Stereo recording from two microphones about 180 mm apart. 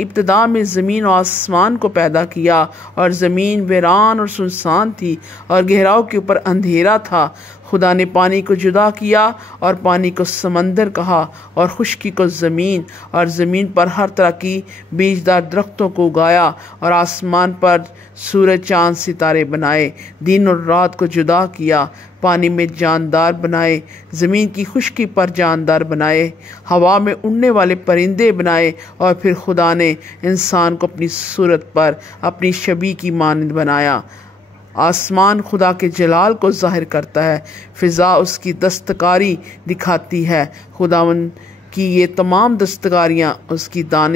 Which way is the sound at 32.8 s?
Centre (ahead or behind).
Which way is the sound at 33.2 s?
15° left (ahead or behind).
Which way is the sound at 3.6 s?
10° left (ahead or behind).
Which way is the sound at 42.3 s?
20° left (ahead or behind).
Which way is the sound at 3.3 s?
5° right (ahead or behind).